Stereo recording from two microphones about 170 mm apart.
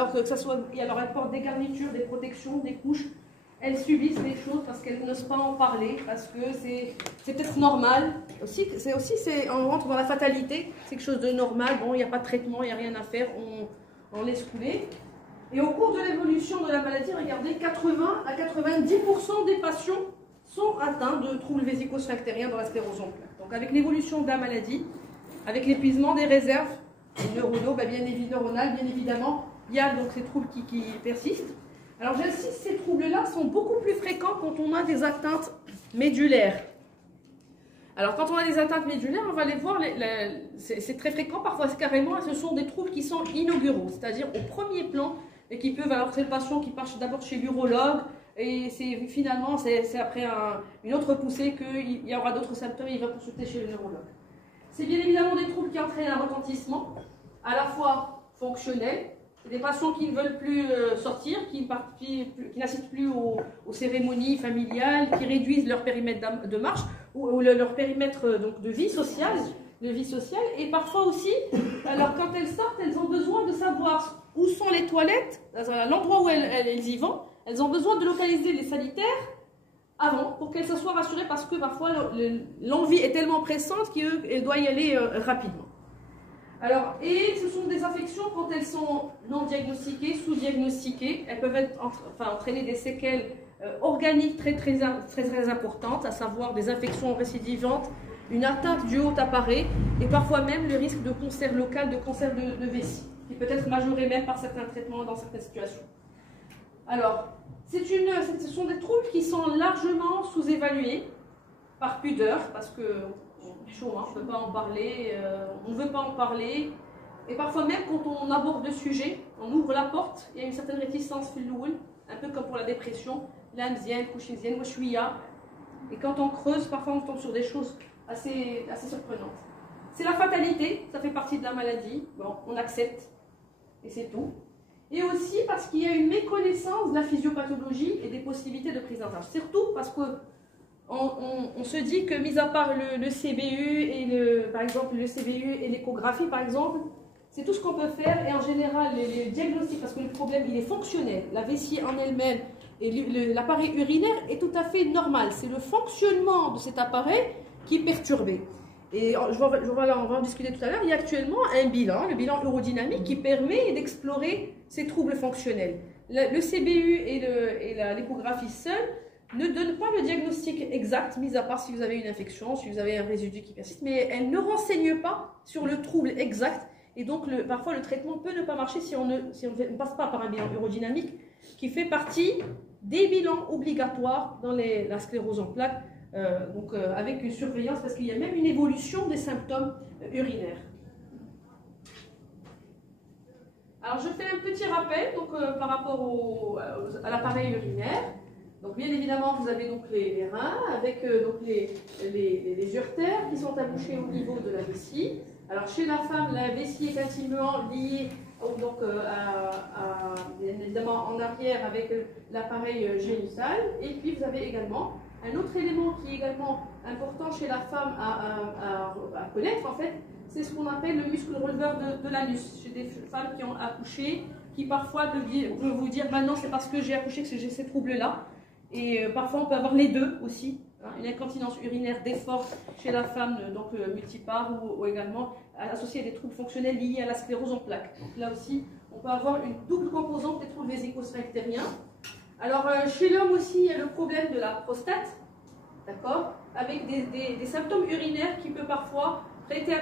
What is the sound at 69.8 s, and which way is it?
A woman's voice, 30° left (ahead or behind).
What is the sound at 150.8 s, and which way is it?
A woman's voice, 35° left (ahead or behind).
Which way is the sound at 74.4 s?
45° left (ahead or behind).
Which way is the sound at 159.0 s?
15° left (ahead or behind).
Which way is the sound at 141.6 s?
5° left (ahead or behind).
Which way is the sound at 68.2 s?
15° left (ahead or behind).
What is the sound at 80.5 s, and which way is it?
Speech, 30° left (ahead or behind).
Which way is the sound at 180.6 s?
Centre (ahead or behind).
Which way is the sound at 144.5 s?
15° left (ahead or behind).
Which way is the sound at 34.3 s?
Centre (ahead or behind).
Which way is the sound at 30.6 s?
10° left (ahead or behind).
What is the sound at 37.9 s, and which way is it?
A woman's voice, 10° left (ahead or behind).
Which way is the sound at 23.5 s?
10° left (ahead or behind).